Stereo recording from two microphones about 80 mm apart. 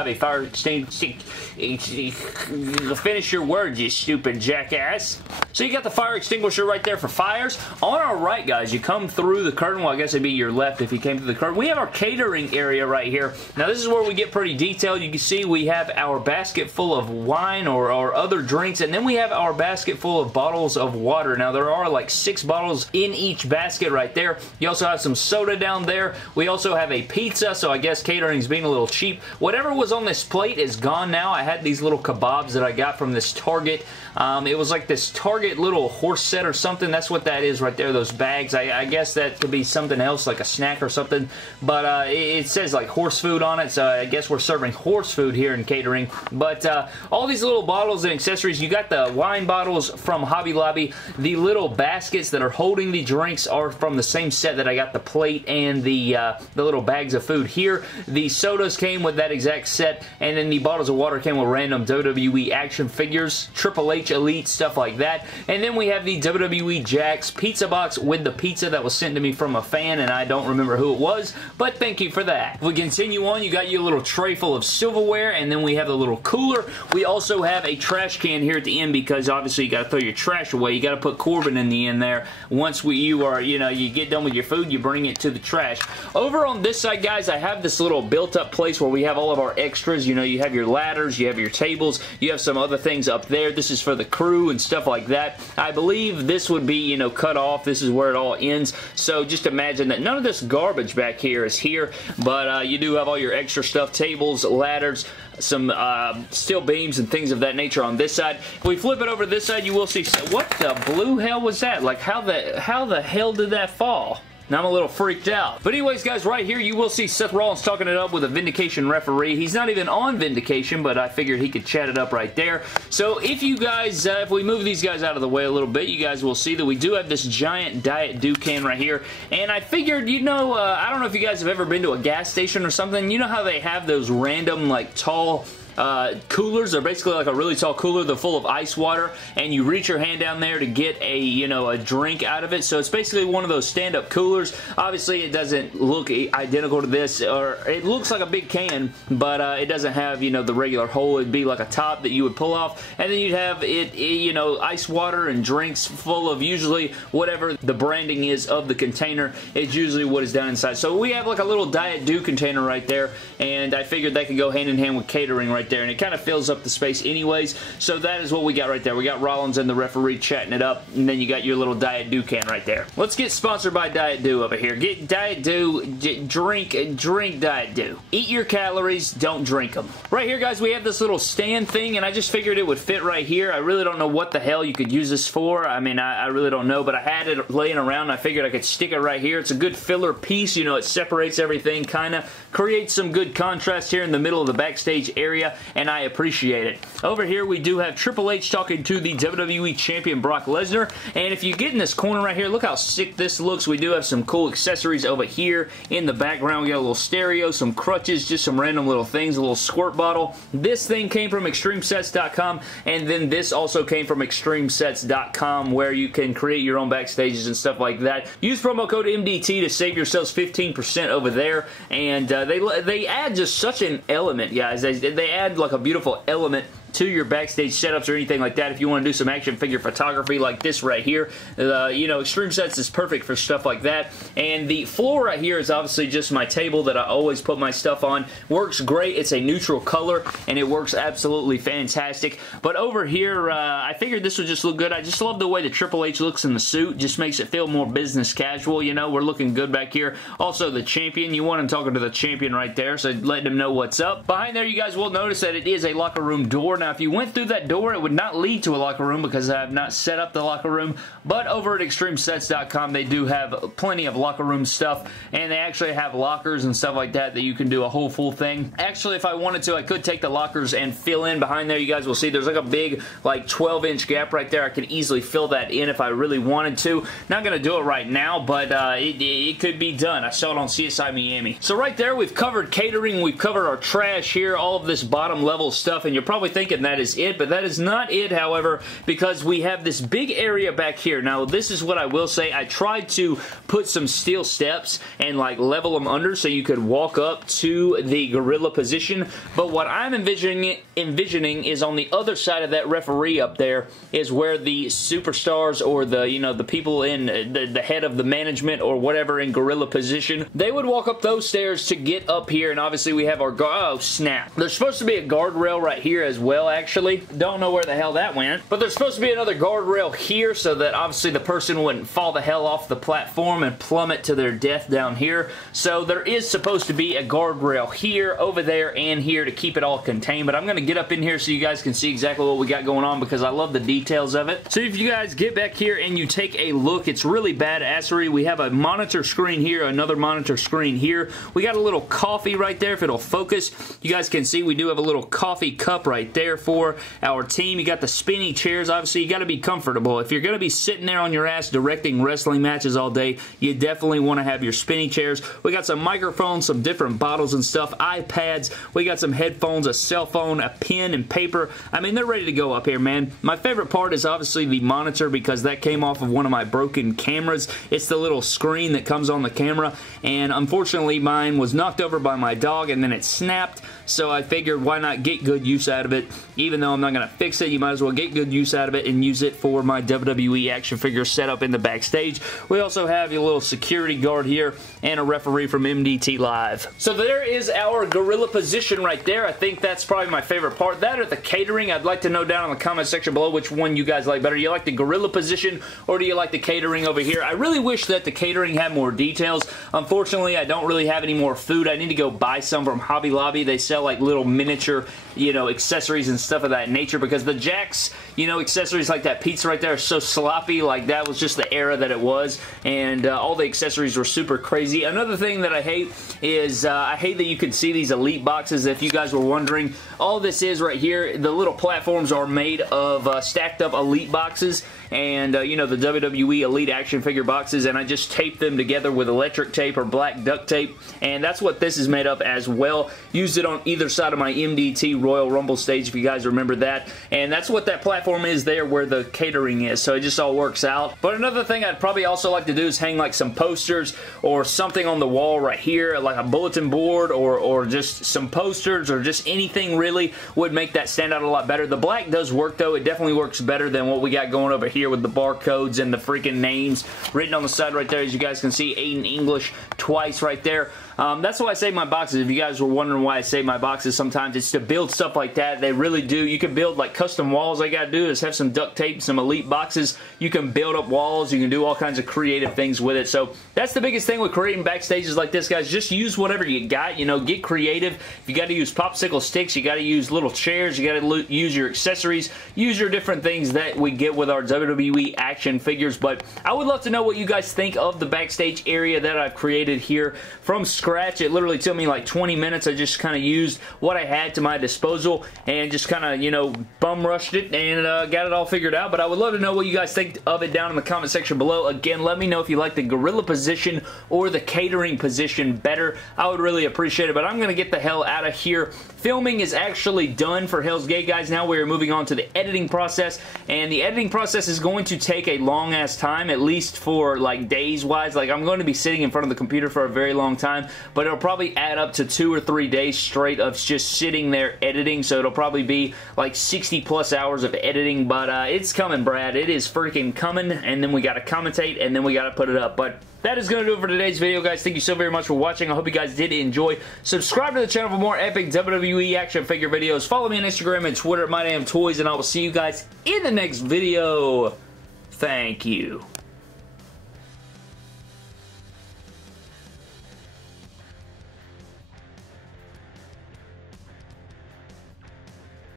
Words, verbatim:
A fire extinguisher. Finish your words, you stupid jackass. So you got the fire extinguisher right there for fires. On our right, guys, you come through the curtain. Well, I guess it'd be your left if you came through the curtain. We have our catering area right here. Now, this is where we get pretty detailed. You can see we have our basket full of wine or, or other drinks, and then we have our basket full of bottles of water. Now, there are like six bottles in each basket right there. You also have some soda down there. We also have a pizza, so I guess catering's being a little cheap. Whatever was on this plate is gone now. I had these little kebabs that I got from this Target. Um, it was like this Target little horse set or something. That's what that is right there, those bags. I, I guess that could be something else, like a snack or something. But uh, it, it says like horse food on it, so I guess we're serving horse food here in catering. But uh, all these little bottles and accessories, you got the wine bottles from Hobby Lobby. The little baskets that are holding the drinks are from the same set that I got the plate and the, uh, the little bags of food here. The sodas came with that exact set, and then the bottles of water came with random W W E action figures, Triple H Elite, stuff like that. And then we have the W W E Jakks pizza box with the pizza that was sent to me from a fan, and I don't remember who it was, but thank you for that. If we continue on, you got your little tray full of silverware, and then we have the little cooler. We also have a trash can here at the end because obviously you got to throw your trash away. You got to put Corbin in the end there. Once we, you are, you know, you get done with your food, you bring it to the trash. Over on this side, guys, I have this little built-up place where we have all of our extras. You know, you have your ladders, you have your tables, you have some other things up there. This is for the crew and stuff like that. I believe this would be, you know, cut off. This is where it all ends. So just imagine that none of this garbage back here is here, but uh, you do have all your extra stuff, tables, ladders, some uh, steel beams and things of that nature on this side. If we flip it over to this side, you will see, what the blue hell was that? Like, how the, how the hell did that fall? Now I'm a little freaked out. But anyways, guys, right here you will see Seth Rollins talking it up with a Vindication referee. He's not even on Vindication, but I figured he could chat it up right there. So if you guys, uh, if we move these guys out of the way a little bit, you guys will see that we do have this giant Diet Dew can right here. And I figured, you know, uh, I don't know if you guys have ever been to a gas station or something. You know how they have those random, like, tall Uh, coolers. They're basically like a really tall cooler. They're full of ice water, and you reach your hand down there to get a, you know, a drink out of it. So it's basically one of those stand-up coolers. Obviously, it doesn't look identical to this, or it looks like a big can, but uh, it doesn't have, you know, the regular hole. It'd be like a top that you would pull off, and then you'd have it, you know, ice water and drinks full of usually whatever the branding is of the container. It's usually what is down inside. So we have like a little Diet Dew container right there, and I figured that could go hand in hand with catering right there, and it kind of fills up the space anyways. So that is what we got right there. We got Rollins and the referee chatting it up, and then you got your little Diet Dew can right there. Let's get sponsored by Diet Dew over here. Get Diet Dew, drink, drink Diet Dew. Eat your calories, don't drink them. Right here, guys, we have this little stand thing, and I just figured it would fit right here. I really don't know what the hell you could use this for. I mean, I, I really don't know, but I had it laying around, and I figured I could stick it right here. It's a good filler piece. You know, it separates everything, kind of creates some good contrast here in the middle of the backstage area, and I appreciate it. Over here, we do have Triple H talking to the W W E Champion Brock Lesnar, and if you get in this corner right here, look how sick this looks. We do have some cool accessories over here in the background. We got a little stereo, some crutches, just some random little things, a little squirt bottle. This thing came from Extreme Sets dot com, and then this also came from Extreme Sets dot com, where you can create your own backstages and stuff like that. Use promo code M D T to save yourselves fifteen percent over there, and uh, they, they add just such an element, guys. They, they add like a beautiful element to your backstage setups or anything like that. If you want to do some action figure photography like this right here, uh, you know, Extreme Sets is perfect for stuff like that. And the floor right here is obviously just my table that I always put my stuff on. Works great. It's a neutral color, and it works absolutely fantastic. But over here, uh, I figured this would just look good. I just love the way the Triple H looks in the suit. Just makes it feel more business casual. You know, we're looking good back here. Also, the champion. You want him talking to the champion right there, so letting him know what's up. Behind there, you guys will notice that it is a locker room door. Now, if you went through that door, it would not lead to a locker room because I have not set up the locker room, but over at Extreme Sets dot com, they do have plenty of locker room stuff, and they actually have lockers and stuff like that that you can do a whole full thing. Actually, if I wanted to, I could take the lockers and fill in behind there. You guys will see there's like a big, like twelve inch gap right there. I could easily fill that in if I really wanted to. Not going to do it right now, but uh, it, it could be done. I saw it on C S I Miami. So right there, we've covered catering, we've covered our trash here, all of this bottom level stuff, and you're probably thinking that is it, but that is not it, however, because we have this big area back here. Now, this is what I will say. I tried to put some steel steps and like level them under so you could walk up to the gorilla position, but what I'm envisioning, envisioning is on the other side of that referee up there is where the superstars or the, you know, the people in the, the head of the management or whatever in gorilla position, they would walk up those stairs to get up here, and obviously we have our, oh snap, there's supposed to be a guardrail right here as well, actually. Don't know where the hell that went, but there's supposed to be another guardrail here so that obviously the person wouldn't fall the hell off the platform and plummet to their death down here. So there is supposed to be a guardrail here, over there, and here to keep it all contained, but I'm going to get up in here so you guys can see exactly what we got going on because I love the details of it. So if you guys get back here and you take a look, it's really badassery. We have a monitor screen here, another monitor screen here. We got a little coffee right there if it'll focus. You guys can see we do have a little coffee cup right there for our team. You got the spinny chairs. Obviously, you got to be comfortable. If you're going to be sitting there on your ass directing wrestling matches all day, you definitely want to have your spinny chairs. We got some microphones, some different bottles and stuff, iPads. We got some headphones, a cell phone, a pen, and paper. I mean, they're ready to go up here, man. My favorite part is obviously the monitor because that came off of one of my broken cameras. It's the little screen that comes on the camera, and unfortunately mine was knocked over by my dog and then it snapped, so I figured why not get good use out of it. Even though I'm not going to fix it, you might as well get good use out of it and use it for my W W E action figure setup in the backstage. We also have a little security guard here and a referee from M D T Live. So there is our gorilla position right there. I think that's probably my favorite part. That or the catering. I'd like to know down in the comment section below which one you guys like better. Do you like the gorilla position or do you like the catering over here? I really wish that the catering had more details. Unfortunately, I don't really have any more food. I need to go buy some from Hobby Lobby. They sell like little miniature, you know, accessories and stuff of that nature because the Jax, you know, accessories like that pizza right there are so sloppy. Like, that was just the era that it was, and uh, all the accessories were super crazy. Another thing that I hate is uh, I hate that you can see these Elite boxes. If you guys were wondering, all this is right here, the little platforms are made of uh, stacked up Elite boxes, and uh, you know, the W W E Elite action figure boxes, and I just taped them together with electric tape or black duct tape, and that's what this is made of as well. Used it on either side of my M D T Royal Rumble stage, if you guys remember that, and that's what that platform is there where the catering is, so it just all works out. But another thing I'd probably also like to do is hang like some posters or something on the wall right here, like a bulletin board or, or just some posters or just anything really would make that stand out a lot better. The black does work though. It definitely works better than what we got going over here with the barcodes and the freaking names written on the side right there. As you guys can see, Aiden English twice right there. Um, that's why I save my boxes. If you guys were wondering why I save my boxes sometimes, it's to build stuff like that. They really do. You can build like custom walls. All you gotta do is have some duct tape, some Elite boxes. You can build up walls. You can do all kinds of creative things with it. So that's the biggest thing with creating backstages like this, guys. Just use whatever you got. You know, get creative. If you got to use popsicle sticks, you got to use little chairs. You got to use your accessories. Use your different things that we get with our W W E action figures. But I would love to know what you guys think of the backstage area that I've created here from scratch. It literally took me like twenty minutes. I just kind of used what I had to my disposal and just kind of, you know, bum rushed it and uh, got it all figured out. But I would love to know what you guys think of it down in the comment section below. Again, let me know if you like the gorilla position or the catering position better. I would really appreciate it. But I'm going to get the hell out of here. Filming is actually done for Hell's Gate, guys. Now we're moving on to the editing process, and the editing process is going to take a long ass time, at least for like days wise. Like, I'm going to be sitting in front of the computer for a very long time, but it'll probably add up to two or three days straight of just sitting there editing, so it'll probably be like sixty plus hours of editing. But uh, it's coming, Brad. It is freaking coming, and then we got to commentate, and then we got to put it up. But that is going to do it for today's video, guys. Thank you so very much for watching. I hope you guys did enjoy. Subscribe to the channel for more epic W W E action figure videos. Follow me on Instagram and Twitter at My Damn Toys, and I will see you guys in the next video. Thank you.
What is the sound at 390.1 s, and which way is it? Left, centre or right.
Speech, centre.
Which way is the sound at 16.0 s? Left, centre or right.
Centre.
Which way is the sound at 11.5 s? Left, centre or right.
Right.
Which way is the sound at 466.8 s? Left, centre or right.
Centre.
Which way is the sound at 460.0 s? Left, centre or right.
Left.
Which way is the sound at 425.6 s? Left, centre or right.
Left.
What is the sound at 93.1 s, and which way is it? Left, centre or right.
Speech, centre.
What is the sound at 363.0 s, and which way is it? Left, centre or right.
Speech, centre.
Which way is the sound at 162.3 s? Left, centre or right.
Left.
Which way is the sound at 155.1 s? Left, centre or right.
Left.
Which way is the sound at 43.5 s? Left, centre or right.
Centre.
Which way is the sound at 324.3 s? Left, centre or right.
Centre.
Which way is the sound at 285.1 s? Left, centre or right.
Centre.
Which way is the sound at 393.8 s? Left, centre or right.
Centre.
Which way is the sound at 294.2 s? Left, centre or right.
Left.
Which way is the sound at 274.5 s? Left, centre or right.
Centre.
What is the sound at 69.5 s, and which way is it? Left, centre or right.
Speech, centre.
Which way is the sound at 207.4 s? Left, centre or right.
Centre.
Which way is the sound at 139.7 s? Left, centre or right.
Centre.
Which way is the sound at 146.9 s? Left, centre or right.
Left.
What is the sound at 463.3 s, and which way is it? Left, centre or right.
Speech, centre.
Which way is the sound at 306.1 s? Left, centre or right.
Centre.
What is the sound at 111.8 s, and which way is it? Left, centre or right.
Speech, centre.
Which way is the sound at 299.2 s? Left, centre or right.
Centre.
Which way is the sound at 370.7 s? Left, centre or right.
Centre.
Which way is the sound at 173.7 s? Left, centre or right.
Left.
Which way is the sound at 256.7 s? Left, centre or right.
Left.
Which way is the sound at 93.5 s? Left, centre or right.
Right.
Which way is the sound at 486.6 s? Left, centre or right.
Centre.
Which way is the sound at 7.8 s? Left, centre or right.
Right.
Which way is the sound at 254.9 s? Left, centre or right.
Left.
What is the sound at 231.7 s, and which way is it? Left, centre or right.
Speech, centre.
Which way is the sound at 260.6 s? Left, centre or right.
Left.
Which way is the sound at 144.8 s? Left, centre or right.
Left.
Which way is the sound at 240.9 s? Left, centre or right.
Centre.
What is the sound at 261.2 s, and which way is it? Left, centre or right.
Speech, left.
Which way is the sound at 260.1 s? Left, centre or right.
Left.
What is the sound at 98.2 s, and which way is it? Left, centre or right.
Speech, right.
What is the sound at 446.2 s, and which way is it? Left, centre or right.
Speech, centre.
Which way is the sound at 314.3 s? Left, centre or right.
Centre.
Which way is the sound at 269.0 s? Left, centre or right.
Left.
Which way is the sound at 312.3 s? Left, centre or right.
Left.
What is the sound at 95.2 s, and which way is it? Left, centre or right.
Speech, right.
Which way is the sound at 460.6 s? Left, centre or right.
Centre.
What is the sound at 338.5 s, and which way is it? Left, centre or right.
Speech, left.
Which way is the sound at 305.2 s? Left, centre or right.
Left.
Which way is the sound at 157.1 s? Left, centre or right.
Left.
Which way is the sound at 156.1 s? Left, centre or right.
Centre.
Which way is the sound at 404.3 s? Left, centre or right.
Centre.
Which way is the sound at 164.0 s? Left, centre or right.
Centre.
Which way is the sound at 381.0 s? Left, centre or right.
Centre.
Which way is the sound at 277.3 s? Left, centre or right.
Centre.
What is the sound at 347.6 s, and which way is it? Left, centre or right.
Speech, centre.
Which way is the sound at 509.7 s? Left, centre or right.
Centre.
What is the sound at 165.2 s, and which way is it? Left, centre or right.
Speech, left.